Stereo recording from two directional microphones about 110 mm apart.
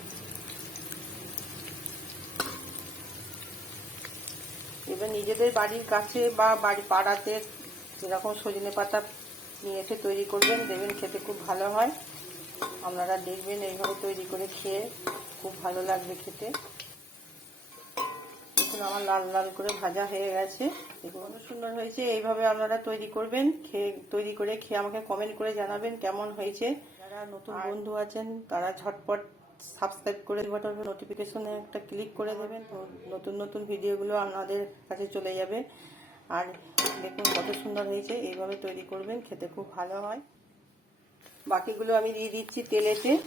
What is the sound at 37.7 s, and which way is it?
A woman's voice, 20° right (ahead or behind).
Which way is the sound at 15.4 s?
10° right (ahead or behind).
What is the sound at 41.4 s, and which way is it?
A woman's voice, 20° right (ahead or behind).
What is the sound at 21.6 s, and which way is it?
A woman's voice, 15° right (ahead or behind).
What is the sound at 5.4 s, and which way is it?
Speech, 15° right (ahead or behind).